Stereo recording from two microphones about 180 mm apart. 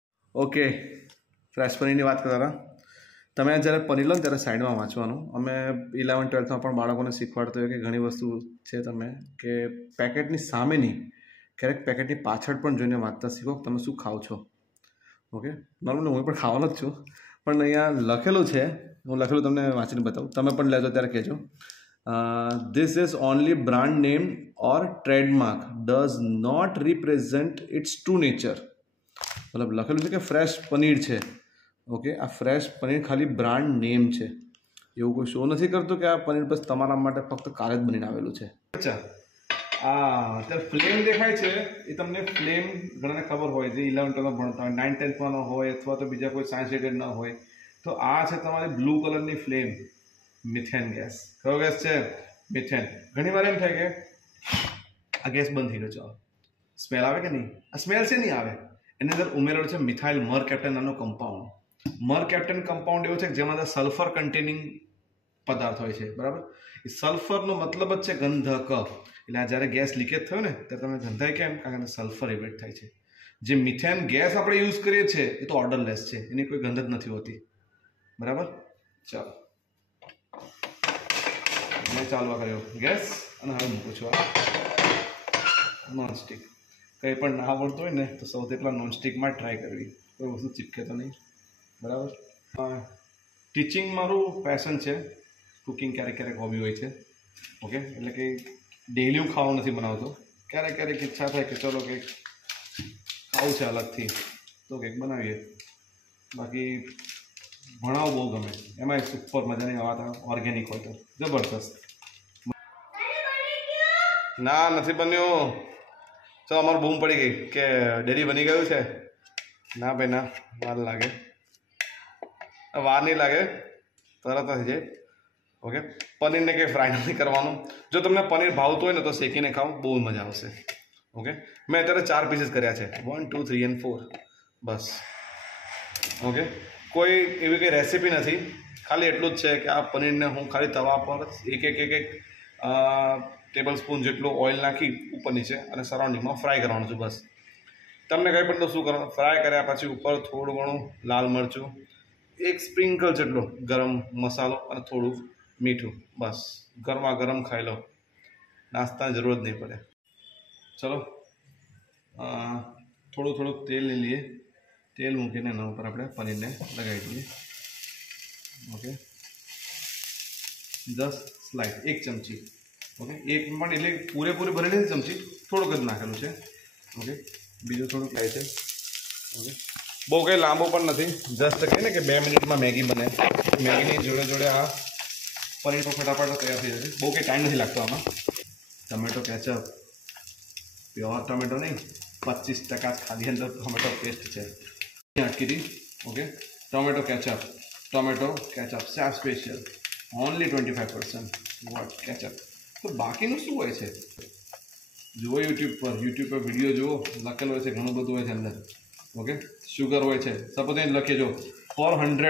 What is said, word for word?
Okay, fresh પનીરની વાત કરતા હતા. તમે જ્યારે પનીર લો ને ત્યારે સાઈડમાં વાંચવાનું. અમે ઇલેવન ટ્વેલ્થમાં પણ બાળકોને શીખવાડતા હોય કે ઘણી વસ્તુ છે તમે કે પેકેટની સામે નહીં, ક્યારેક પેકેટની પાછળ પણ જોઈને વાંચતા શીખો તમે શું ખાઓ છો. ઓકે, નોર્મલી હું પણ ખાવાનો જ છું, પણ અહીંયા લખેલું છે, હું લખેલું તમને વાંચીને બતાવું, તમે પણ લેજો ત્યારે કહેજો. This is only brand name or trademark does not represent it's true nature. મતલબ લખેલું છે કે ફ્રેશ પનીર છે. ઓકે, આ ફ્રેશ પનીર ખાલી બ્રાન્ડ નેમ છે, એવું કોઈ શો નથી કરતું કે આ પનીર બસ તમારા માટે ફક્ત કાલે જ બનીને આવેલું છે. અચ્છા, આ અત્યારે ફ્લેમ દેખાય છે એ તમને ફ્લેમ ઘણાને ખબર હોય જે ઇલેવન ટ્વેલ્થમાં ભણતા હોય, નાઇન ટેન્થમાં ન હોય અથવા તો બીજા કોઈ સાયન્સ રિલેટેડ ન હોય, તો આ છે તમારી બ્લુ કલરની ફ્લેમ, મિથેન ગેસ. કયો ગેસ છે? મિથેન. ઘણી વાર એમ થાય કે આ ગેસ બંધ થઈ ગયો, ચાલો સ્મેલ આવે કે નહીં? આ સ્મેલ છે નહીં આવે, એની અંદર ઉમેરેલું છે મિથાઇલ મરકેપ્ટન નામનો કમ્પાઉન્ડ. મરકેપ્ટન કમ્પાઉન્ડ એવો છે કે જેમાં અંદર સલ્ફર કન્ટેનિંગ પદાર્થ હોય છે, બરાબર. એ સલ્ફરનો મતલબ જ છે ગંધક. એટલે આ જ્યારે ગેસ લીકેજ થયો ને ત્યારે તમે ગંધાય કેમ? કારણ કે સલ્ફર ઇવેટ થાય છે. જે મિથેન ગેસ આપણે યુઝ કરીએ છીએ એ તો ઓર્ડરલેસ છે, એની કોઈ ગંધ જ નથી હોતી, બરાબર. ચાલો મેં ચાલવા કર્યો ગેસ અને હવે મૂકું છું આ નોનસ્ટિક. કંઈ પણ ના આવડતું હોય ને તો સૌથી પહેલાં નોનસ્ટિકમાં ટ્રાય કરવી, કોઈ વસ્તુ ચીપકે તો નહીં, બરાબર. ટીચિંગ મારું પેશન છે, કુકિંગ ક્યારેક ક્યારેક હોબી હોય છે. ઓકે, એટલે કે ડેઈલી હું ખાવાનું નથી બનાવતો, ક્યારેક ક્યારેક ઈચ્છા થાય કે ચલો કંઈક ખાવું છે અલગથી તો કંઈક બનાવીએ. બાકી ભણાવવું બહુ ગમે, એમાં સુપર મજાની વાત ઓર્ગેનિક હોય તો જબરદસ્ત. ના નથી બન્યું. ચલો અમારું બૂમ પડી ગઈ કે ડેરી બની ગયું છે. ના ભાઈ ના, વાર લાગે, વાર નહીં લાગે, તરત થઈ જાય. ઓકે, પનીરને કંઈ ફ્રાય નથી કરવાનું. જો તમને પનીર ભાવતું હોય ને તો શેકીને ખાઓ, બહુ મજા આવશે. ઓકે, મેં અત્યારે ચાર પીસીસ કર્યા છે, one two three and four, bus. Okay, કોઈ એવી કંઈ રેસીપી નથી, ખાલી એટલું જ છે કે આ પનીરને હું ખાલી તવા પર એક એક એક એક ટેબલ સ્પૂન જેટલું ઓઇલ નાખી ઉપર નીચે અને સરાઉન્ડિંગમાં ફ્રાય કરવાનું છું, બસ. તમને કંઈ પણ તો શું કરવાનું, ફ્રાય કર્યા પછી ઉપર થોડું ઘણું લાલ મરચું, એક સ્પ્રિંકલ જેટલો ગરમ મસાલો અને થોડું મીઠું, બસ. ગરમા ગરમ ખાઈ લો, નાસ્તાની જરૂર જ નહીં પડે. ચલો થોડું થોડુંક તેલ લઈ લઈએ, તેલ મૂકીને એના ઉપર આપણે પનીરને લગાવી દઈએ. ઓકે, દસ સ્લાઇસ, એક ચમચી. ઓકે, એક પણ એટલે પૂરેપૂરી ભરેલી ચમચી, થોડુંક જ નાખેલું છે. ઓકે, બીજું થોડુંક થાય છે. ઓકે, બહુ કંઈ લાંબો પણ નથી, જસ્ટ કહે ને કે બે મિનિટમાં મેગી બને, મેગીની જોડે જોડે આ પનીર તો ફટાફટ તૈયાર થઈ જશે. બહુ કંઈ ટાઈમ નથી લાગતો આમાં. ટમેટો કેચઅપ, પ્યોર ટમેટો નહીં, પચીસ ટકા ખાલી અંદર ટમેટો પેસ્ટ છે, અટકી હતી. Okay, tomato ketchup, tomato ketchup safe special, only twenty five percent vote ketchup. તો બાકીનું શું હોય છે જુઓ યુટ્યુબ પર, યુટ્યુબ પર વિડીયો જુઓ, લખેલું હોય છે, ઘણું બધું હોય છે અંદર. ઓકે, શુગર હોય છે, સપોઝ એને લખીએ જો ફોર હંડ્રેડ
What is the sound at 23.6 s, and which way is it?
A man's voice, centre (ahead or behind).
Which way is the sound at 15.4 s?
10° right (ahead or behind).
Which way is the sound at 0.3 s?
10° right (ahead or behind).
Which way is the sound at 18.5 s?
40° right (ahead or behind).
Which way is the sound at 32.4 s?
10° right (ahead or behind).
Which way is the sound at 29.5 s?
Centre (ahead or behind).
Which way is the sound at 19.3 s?
Centre (ahead or behind).